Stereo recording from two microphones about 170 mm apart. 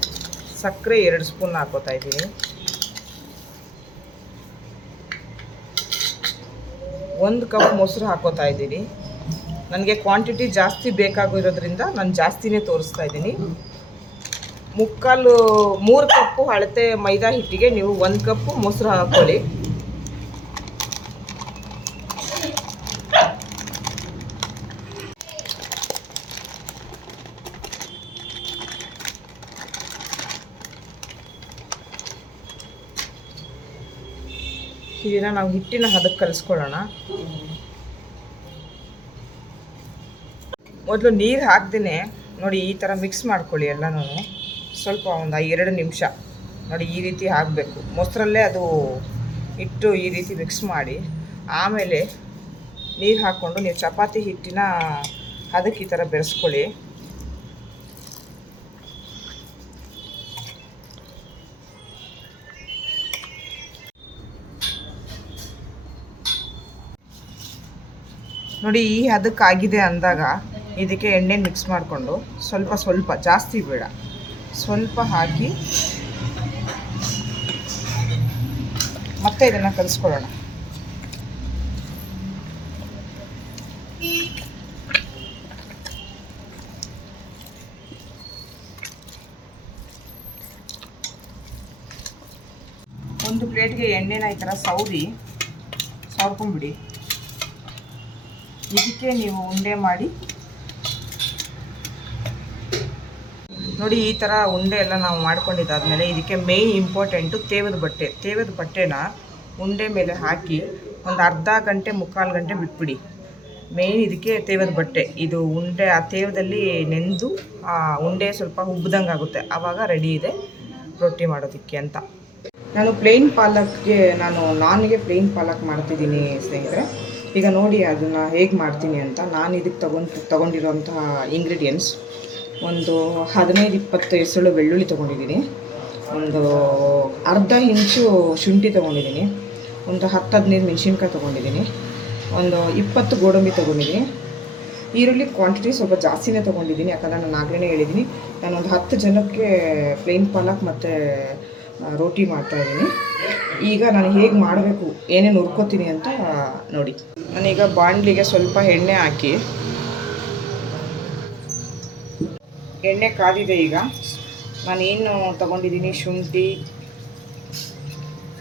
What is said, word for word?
ಸಕ್ಕರೆ ಎರಡು ಸ್ಪೂನ್ ಹಾಕೋತಾ ಇದ್ದೀನಿ. ಒಂದು ಕಪ್ ಮೊಸರು ಹಾಕೋತಾ ಇದ್ದೀನಿ. ನನಗೆ ಕ್ವಾಂಟಿಟಿ ಜಾಸ್ತಿ ಬೇಕಾಗಿರೋದ್ರಿಂದ ನಾನು ಜಾಸ್ತಿನೇ ತೋರಿಸ್ತಾ ಇದ್ದೀನಿ. ಮುಕ್ಕಾಲು ಮೂರು ಕಪ್ಪು ಅಳತೆ ಮೈದಾ ಹಿಟ್ಟಿಗೆ ನೀವು ಒಂದು ಕಪ್ಪು ಮೊಸರು ಹಾಕ್ಕೊಳ್ಳಿ. ಇದನ್ನ ನಾವು ಹಿಟ್ಟಿನ ಹದಕ್ಕೆ ಕಲಿಸ್ಕೊಳ್ಳೋಣ. ಮೊದಲು ನೀರು ಹಾಕ್ದೇ ನೋಡಿ ಈ ಥರ ಮಿಕ್ಸ್ ಮಾಡ್ಕೊಳ್ಳಿ ಎಲ್ಲನೂ. ಸ್ವಲ್ಪ ಒಂದು ಎರಡು ನಿಮಿಷ ನೋಡಿ ಈ ರೀತಿ ಹಾಕಬೇಕು. ಮೊಸರಲ್ಲೇ ಅದು ಇಟ್ಟು ಈ ರೀತಿ ಮಿಕ್ಸ್ ಮಾಡಿ ಆಮೇಲೆ ನೀರು ಹಾಕ್ಕೊಂಡು ನೀವು ಚಪಾತಿ ಹಿಟ್ಟಿನ ಹದಕ್ಕೆ ಈ ಥರ ಬೆರೆಸ್ಕೊಳ್ಳಿ. ನೋಡಿ ಈ ಹದಕ್ಕಾಗಿದೆ ಅಂದಾಗ ಇದಕ್ಕೆ ಎಣ್ಣೆ ಮಿಕ್ಸ್ ಮಾಡಿಕೊಂಡು ಸ್ವಲ್ಪ ಸ್ವಲ್ಪ ಜಾಸ್ತಿ ಬೇಡ ಸ್ವಲ್ಪ ಹಾಕಿ ಮತ್ತೆ ಇದನ್ನು ಕಲಿಸ್ಕೊಳ್ಳೋಣ. ಒಂದು ಪ್ಲೇಟ್ಗೆ ಎಣ್ಣೆನ ಈ ಥರ ಸೌರಿ ಸೌರ್ಕೊಂಡ್ಬಿಡಿ. ಇದಕ್ಕೆ ನೀವು ಉಂಡೆ ಮಾಡಿ ನೋಡಿ ಈ ಥರ ಉಂಡೆ ಎಲ್ಲ ನಾವು ಮಾಡ್ಕೊಂಡಿದ್ದಾದಮೇಲೆ ಇದಕ್ಕೆ ಮೇಯ್ನ್ ಇಂಪಾರ್ಟೆಂಟು ತೇವದ ಬಟ್ಟೆ. ತೇವದ ಬಟ್ಟೆನ ಉಂಡೆ ಮೇಲೆ ಹಾಕಿ ಒಂದು ಅರ್ಧ ಗಂಟೆ ಮುಕ್ಕಾಲು ಗಂಟೆ ಬಿಟ್ಬಿಡಿ. ಮೇಯ್ನ್ ಇದಕ್ಕೆ ತೇವದ ಬಟ್ಟೆ. ಇದು ಉಂಡೆ ಆ ತೇವದಲ್ಲಿ ನೆಂದು ಆ ಉಂಡೆ ಸ್ವಲ್ಪ ಉಬ್ಬ್ದಂಗೆ ಆಗುತ್ತೆ. ಆವಾಗ ರೆಡಿ ಇದೆ ರೊಟ್ಟಿ ಮಾಡೋದಕ್ಕೆ ಅಂತ. ನಾನು ಪ್ಲೇನ್ ಪಾಲಕ್ಗೆ ನಾನು ನಾನಿಗೆ ಪ್ಲೇನ್ ಪಾಲಕ್ ಮಾಡ್ತಿದ್ದೀನಿ ಸ್ನೇಹಿತರೆ. ಈಗ ನೋಡಿ ಅದನ್ನು ಹೇಗೆ ಮಾಡ್ತೀನಿ ಅಂತ. ನಾನು ಇದಕ್ಕೆ ತಗೊಂಡು ತೊಗೊಂಡಿರೋಂತಹ ಇಂಗ್ರೀಡಿಯೆಂಟ್ಸ್ ಒಂದು ಹದಿನೈದು ಇಪ್ಪತ್ತು ಎಸಳು ಬೆಳ್ಳುಳ್ಳಿ ತೊಗೊಂಡಿದ್ದೀನಿ, ಒಂದು ಅರ್ಧ ಇಂಚು ಶುಂಠಿ ತೊಗೊಂಡಿದ್ದೀನಿ, ಒಂದು ಹತ್ತು ಹದಿನೈದು ಮೆಣಸಿನ್ಕಾಯಿ ತೊಗೊಂಡಿದ್ದೀನಿ, ಒಂದು ಇಪ್ಪತ್ತು ಗೋಡಂಬಿ ತೊಗೊಂಡಿದ್ದೀನಿ. ಈರುಳ್ಳಿ ಕ್ವಾಂಟಿಟಿ ಸ್ವಲ್ಪ ಜಾಸ್ತಿನೇ ತೊಗೊಂಡಿದ್ದೀನಿ, ಯಾಕಂದರೆ ನಾನು ಆಗಲೇ ಹೇಳಿದ್ದೀನಿ ನಾನೊಂದು ಹತ್ತು ಜನಕ್ಕೆ ಪ್ಲೇನ್ ಪಾಲಕ್ ಮತ್ತು ರೋಟಿ ಮಾಡ್ತಾಯಿದ್ದೀನಿ. ಈಗ ನಾನು ಹೇಗೆ ಮಾಡಬೇಕು ಏನೇನು ಹುರ್ಕೋತೀನಿ ಅಂತ ನೋಡಿ. ನಾನೀಗ ಬಾಣಲಿಗೆ ಸ್ವಲ್ಪ ಎಣ್ಣೆ ಹಾಕಿ ಎಣ್ಣೆ ಕಾದಿದೆ. ಈಗ ನಾನೇನು ತೊಗೊಂಡಿದ್ದೀನಿ ಶುಂಠಿ,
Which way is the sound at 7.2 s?
10° left (ahead or behind).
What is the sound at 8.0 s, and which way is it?
Speech, centre (ahead or behind).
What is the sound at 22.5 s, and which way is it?
Dog, 25° left (ahead or behind).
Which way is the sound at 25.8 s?
20° left (ahead or behind).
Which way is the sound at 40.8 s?
5° left (ahead or behind).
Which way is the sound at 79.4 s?
Centre (ahead or behind).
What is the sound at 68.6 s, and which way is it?
A woman's voice, centre (ahead or behind).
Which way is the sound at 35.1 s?
Centre (ahead or behind).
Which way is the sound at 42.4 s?
Centre (ahead or behind).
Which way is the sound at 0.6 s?
10° left (ahead or behind).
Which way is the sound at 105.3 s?
Centre (ahead or behind).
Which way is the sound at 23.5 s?
20° left (ahead or behind).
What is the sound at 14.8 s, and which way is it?
Speech, 10° left (ahead or behind).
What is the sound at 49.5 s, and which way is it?
A woman's voice, centre (ahead or behind).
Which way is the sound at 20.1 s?
20° left (ahead or behind).